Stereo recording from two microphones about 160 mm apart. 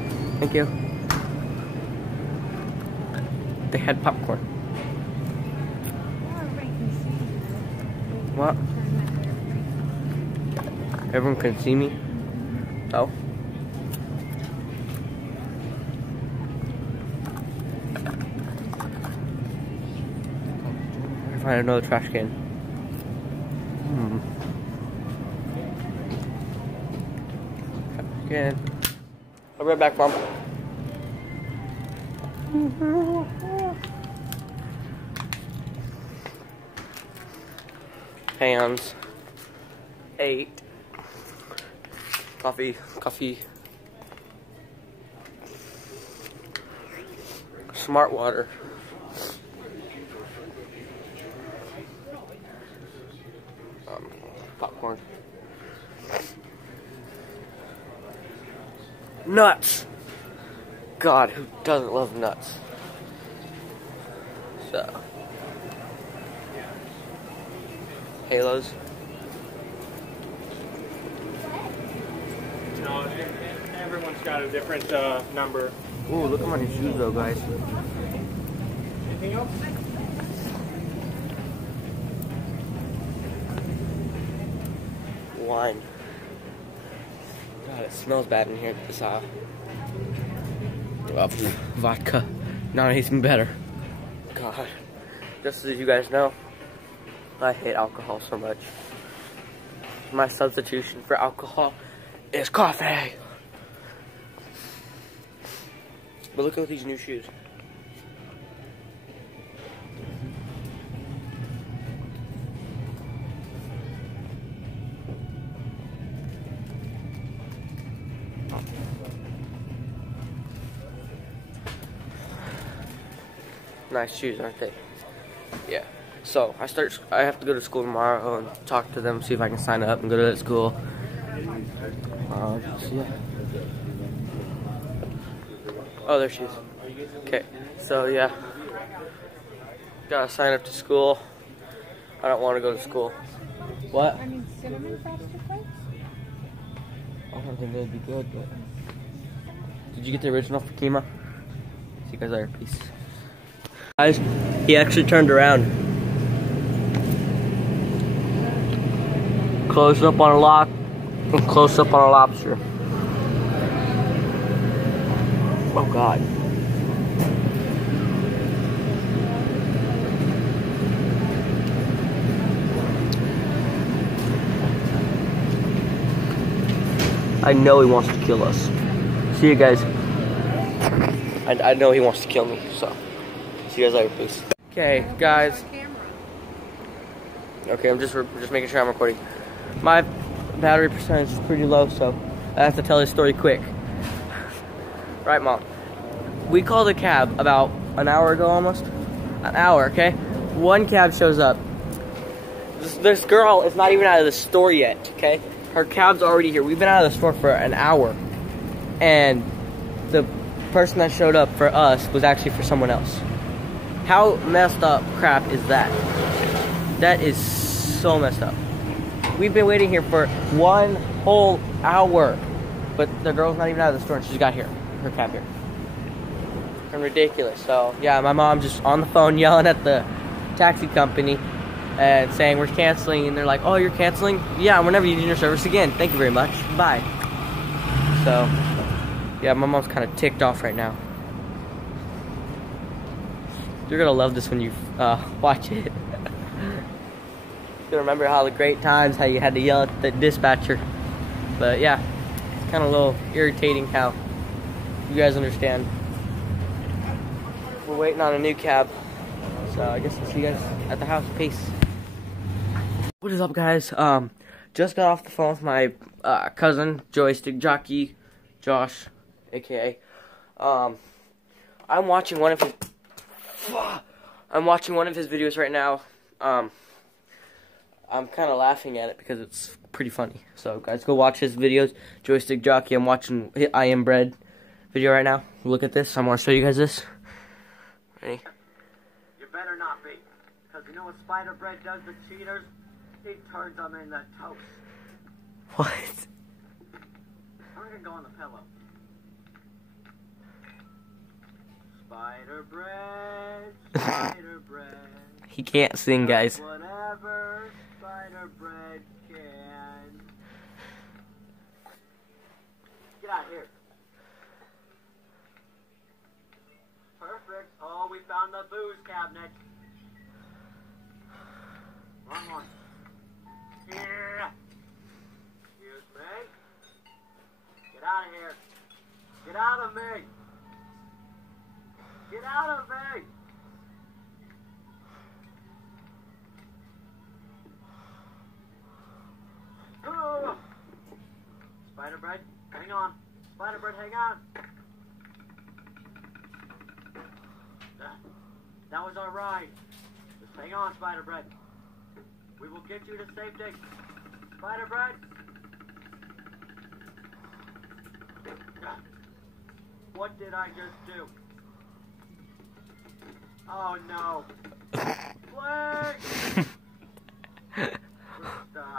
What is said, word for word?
Thank you. They had popcorn. What? Everyone can see me? Oh. Find another trash can. Hmm. Trash can. I'll be right back, Mom. Hands. Eight. Coffee. Coffee. Smart water. Um, popcorn. Nuts! God, who doesn't love nuts? So. Halos. No, everyone's got a different uh, number. Ooh, look at my new shoes though, guys. Anything else? Wine. God, it smells bad in here at this aisle. Oh, vodka. Not anything better. God. Just as you guys know, I hate alcohol so much. My substitution for alcohol is coffee. But look at these new shoes. Nice shoes, aren't they? Yeah. So I start. I have to go to school tomorrow and talk to them, see if I can sign up and go to that school. Um, so yeah. Oh, their shoes. Okay. So yeah, gotta sign up to school. I don't want to go to school. What? I mean, cinnamon frosted flakes. I don't think that'd be good. But did you get the original for Kima? See you guys later. Peace. Guys, he actually turned around. Close up on a lock and close up on a lobster. Oh God. I know he wants to kill us. See you guys. I, I know he wants to kill me, so. See you guys later, please. Okay, guys. Okay, I'm just just making sure I'm recording. My battery percentage is pretty low, so I have to tell this story quick. Right, Mom? We called a cab about an hour ago, almost. An hour, okay? One cab shows up. This, this girl is not even out of the store yet, okay? Her cab's already here. We've been out of the store for an hour. And the person that showed up for us was actually for someone else. How messed up crap is that? That is so messed up. We've been waiting here for one whole hour. But the girl's not even out of the store and she's got here. Her cab here. And ridiculous. So yeah, my mom just on the phone yelling at the taxi company and saying we're canceling, and they're like, oh, you're canceling? Yeah, we're never using your service again. Thank you very much. Bye. So yeah, my mom's kind of ticked off right now. You're gonna love this when you uh, watch it. You'll remember how the great times, how you had to yell at the dispatcher. But yeah, it's kind of a little irritating how you guys understand. We're waiting on a new cab. So I guess I'll see you guys at the house. Peace. What is up, guys? Um, just got off the phone with my uh, cousin, Joystick Jockey, Josh, aka. Um, I'm watching one of his. I'm watching one of his videos right now. Um, I'm kind of laughing at it because it's pretty funny. So guys, go watch his videos. Joystick Jockey. I'm watching I Am Bread video right now. Look at this. I'm gonna show you guys this. Ready? You better not be, because you know what Spider Bread does to cheaters? He turns them into toast. What? I'm gonna go on the pillow. Spider Bread, Spider Bread. He can't sing, guys. Whatever Spider Bread can. Get out of here. Perfect. Oh, we found the booze cabinet. Wrong one. Yeah. Excuse me. Get out of here. Get out of me. Get out of me. Oh. Spider Bread, hang on. Spider Bread, hang on. That was our ride. Just hang on, Spider Bread. We will get you to safety. Spider Bread. What did I just do? Oh no. Please.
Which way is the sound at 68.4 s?
5° left (ahead or behind).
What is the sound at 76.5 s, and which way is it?
Speech, 15° left (ahead or behind).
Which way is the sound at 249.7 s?
Centre (ahead or behind).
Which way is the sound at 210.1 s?
15° left (ahead or behind).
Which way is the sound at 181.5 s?
15° right (ahead or behind).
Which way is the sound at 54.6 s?
40° left (ahead or behind).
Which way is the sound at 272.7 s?
20° left (ahead or behind).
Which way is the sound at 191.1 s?
20° left (ahead or behind).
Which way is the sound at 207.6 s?
10° left (ahead or behind).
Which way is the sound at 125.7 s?
Centre (ahead or behind).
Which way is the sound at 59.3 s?
10° left (ahead or behind).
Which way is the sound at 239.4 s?
Centre (ahead or behind).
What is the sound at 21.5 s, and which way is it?
Speech, centre (ahead or behind).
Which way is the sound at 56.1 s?
60° left (ahead or behind).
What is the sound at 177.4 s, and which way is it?
Speech, 10° left (ahead or behind).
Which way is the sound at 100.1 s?
15° right (ahead or behind).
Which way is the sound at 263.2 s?
10° left (ahead or behind).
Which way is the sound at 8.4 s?
5° right (ahead or behind).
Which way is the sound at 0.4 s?
15° right (ahead or behind).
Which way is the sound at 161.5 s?
Centre (ahead or behind).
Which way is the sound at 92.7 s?
70° left (ahead or behind).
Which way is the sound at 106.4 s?
35° left (ahead or behind).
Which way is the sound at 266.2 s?
Centre (ahead or behind).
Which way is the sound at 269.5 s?
25° left (ahead or behind).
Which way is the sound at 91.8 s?
75° left (ahead or behind).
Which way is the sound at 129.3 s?
15° left (ahead or behind).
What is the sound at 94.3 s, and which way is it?
Speech, 40° left (ahead or behind).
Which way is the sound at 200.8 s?
20° right (ahead or behind).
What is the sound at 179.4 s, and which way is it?
Speech, 5° right (ahead or behind).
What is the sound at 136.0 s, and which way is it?
Speech, centre (ahead or behind).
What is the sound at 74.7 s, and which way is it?
Speech, centre (ahead or behind).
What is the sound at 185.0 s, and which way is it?
Speech, 5° left (ahead or behind).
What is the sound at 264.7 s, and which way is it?
Speech, 5° left (ahead or behind).